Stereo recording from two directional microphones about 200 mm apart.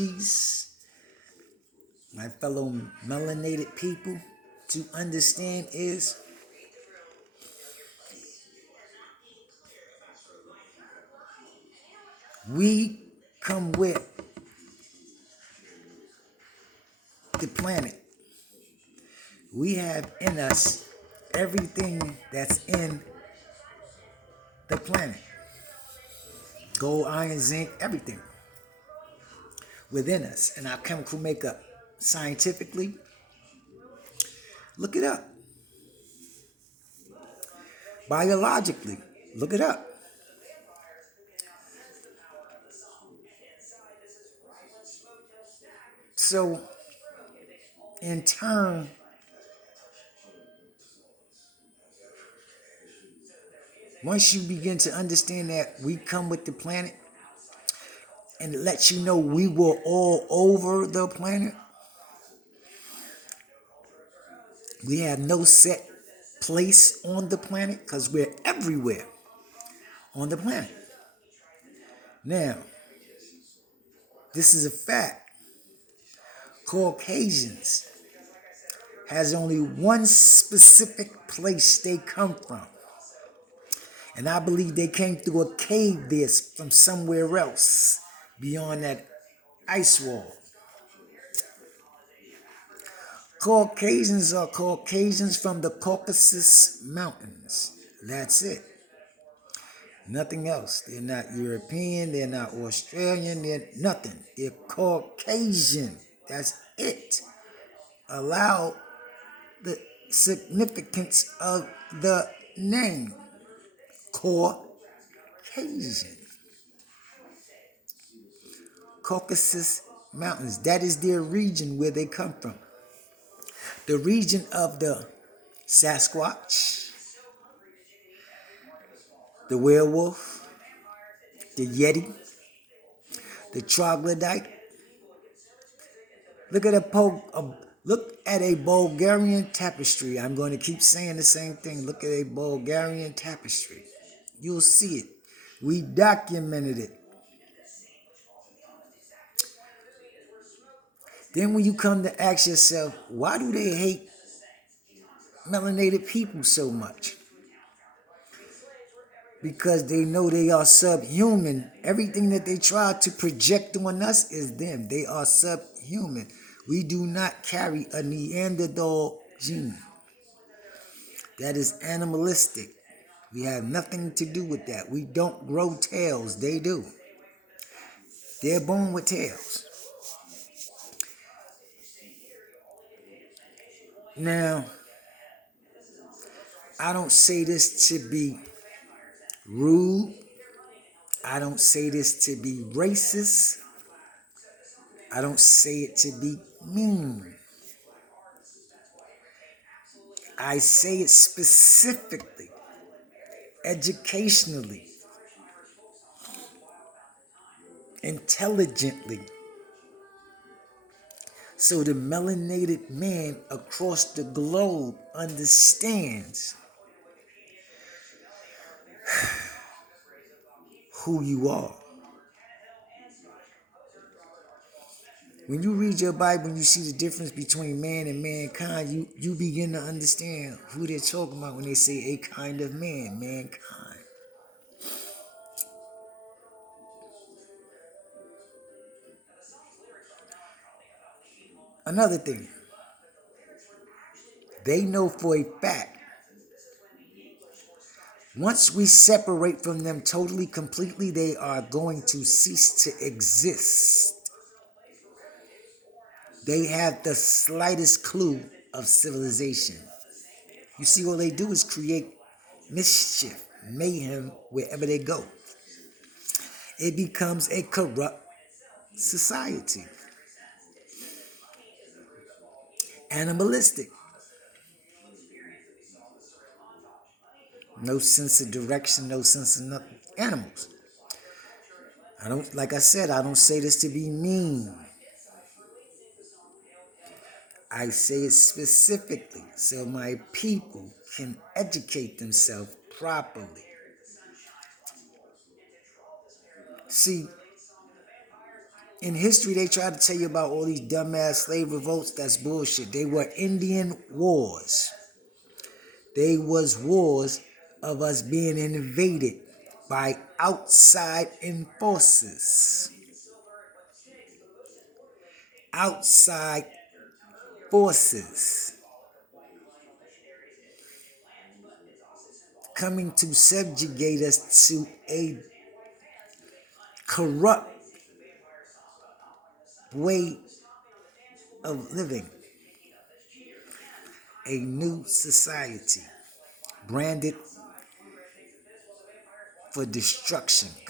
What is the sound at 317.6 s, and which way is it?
Speech, 15° left (ahead or behind).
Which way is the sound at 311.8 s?
20° left (ahead or behind).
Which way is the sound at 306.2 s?
15° left (ahead or behind).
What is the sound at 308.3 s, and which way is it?
A man's voice, 5° left (ahead or behind).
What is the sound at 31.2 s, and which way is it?
Speech, 10° left (ahead or behind).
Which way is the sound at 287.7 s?
15° left (ahead or behind).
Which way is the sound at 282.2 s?
15° left (ahead or behind).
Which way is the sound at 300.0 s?
20° left (ahead or behind).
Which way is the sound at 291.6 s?
20° left (ahead or behind).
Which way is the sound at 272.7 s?
15° left (ahead or behind).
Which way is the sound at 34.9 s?
5° left (ahead or behind).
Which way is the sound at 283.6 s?
15° left (ahead or behind).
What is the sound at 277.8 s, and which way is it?
Speech, 15° left (ahead or behind).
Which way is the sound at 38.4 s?
5° left (ahead or behind).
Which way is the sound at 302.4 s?
20° left (ahead or behind).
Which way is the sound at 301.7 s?
5° left (ahead or behind).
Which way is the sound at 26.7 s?
5° left (ahead or behind).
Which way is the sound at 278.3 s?
Centre (ahead or behind).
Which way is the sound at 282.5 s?
Centre (ahead or behind).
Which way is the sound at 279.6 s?
Centre (ahead or behind).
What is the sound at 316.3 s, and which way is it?
A man's voice, centre (ahead or behind).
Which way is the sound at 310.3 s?
Centre (ahead or behind).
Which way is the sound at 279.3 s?
15° left (ahead or behind).